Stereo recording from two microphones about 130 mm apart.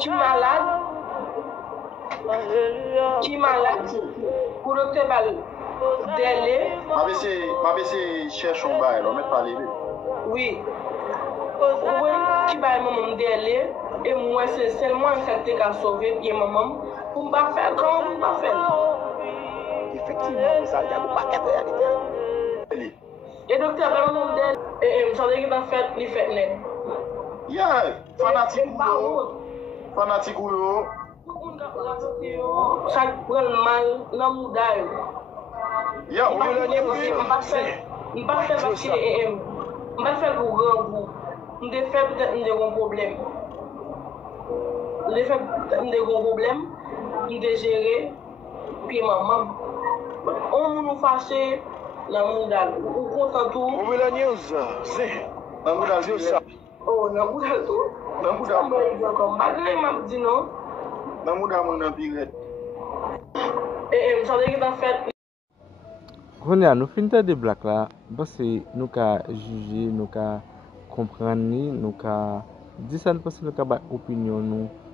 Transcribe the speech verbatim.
Tu es malade? Tu es malade? Pour le docteur va délai? Ma baisse cherche un bail, on met pas les. Oui. Oui, tu vas maman délai et moi c'est seulement un qui a sauvé bien maman pour ne pas faire grand, pour ne pas faire. Effectivement, ça y a pas de réalité. Et docteur va maman délai et ça veut dire qu'il va faire les fêtes net. Yeah, fanatique ou fanatique ou ça prend mal dans mon daï. Yeah, on va faire on va faire parce que on va faire pour grand goût. On va faire peut-être un gros problème. On va faire un gros problème, on va gérer puis maman. On nous fâcher dans mon daï. On content tout. On veut la news. C'est dans mon daï ça. Oh, non, vous avez tout. Non, vous avez tout. Malgré m'a dit non. Non, vous avez un pirate. Et ça veut dire qu'il va faire. René, nous finissons des blagues là. Parce que nous avons jugé, nous avons compris, nous avons dit ça parce que nous avons opinion nous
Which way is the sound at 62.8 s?
5° right (ahead or behind).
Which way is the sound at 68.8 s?
35° right (ahead or behind).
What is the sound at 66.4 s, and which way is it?
Speech, 30° right (ahead or behind).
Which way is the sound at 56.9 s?
5° right (ahead or behind).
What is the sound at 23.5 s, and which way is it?
A woman's voice, 5° right (ahead or behind).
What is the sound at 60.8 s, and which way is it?
A man's voice, 10° right (ahead or behind).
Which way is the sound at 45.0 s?
5° right (ahead or behind).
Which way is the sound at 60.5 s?
15° right (ahead or behind).